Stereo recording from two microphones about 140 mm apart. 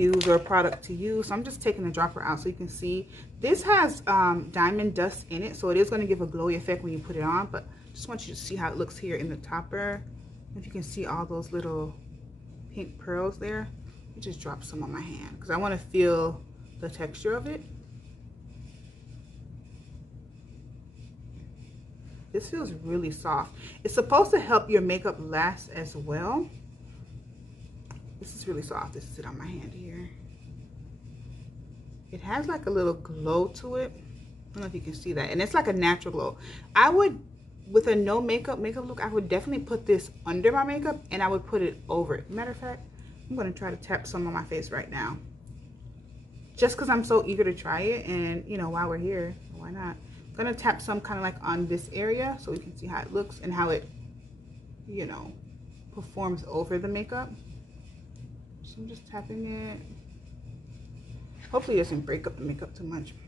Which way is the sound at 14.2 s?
5° right (ahead or behind).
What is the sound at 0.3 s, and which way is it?
A woman's voice, 15° right (ahead or behind).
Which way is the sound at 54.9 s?
25° right (ahead or behind).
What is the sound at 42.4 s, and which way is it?
Speech, 20° right (ahead or behind).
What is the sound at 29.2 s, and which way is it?
Speech, centre (ahead or behind).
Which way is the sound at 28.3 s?
15° right (ahead or behind).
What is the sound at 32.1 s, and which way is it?
A woman's voice, 5° right (ahead or behind).